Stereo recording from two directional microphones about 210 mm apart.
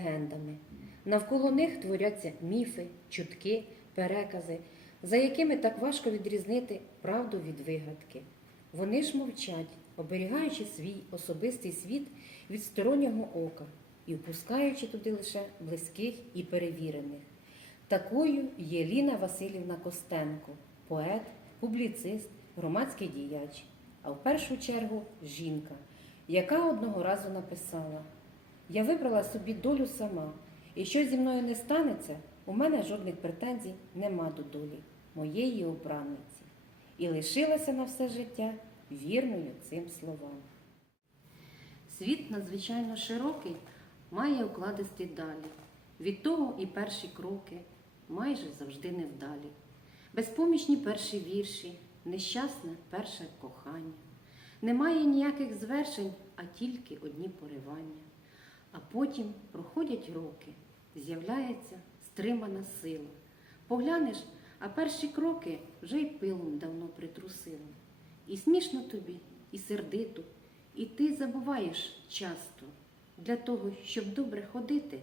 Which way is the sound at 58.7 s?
5° right (ahead or behind).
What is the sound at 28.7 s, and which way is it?
A woman's voice, 35° left (ahead or behind).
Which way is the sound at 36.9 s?
30° left (ahead or behind).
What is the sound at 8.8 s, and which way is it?
A woman's voice, 40° left (ahead or behind).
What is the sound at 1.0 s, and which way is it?
A woman's voice, 40° left (ahead or behind).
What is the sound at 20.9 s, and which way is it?
A woman's voice, 30° left (ahead or behind).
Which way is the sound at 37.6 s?
35° left (ahead or behind).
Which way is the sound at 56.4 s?
5° right (ahead or behind).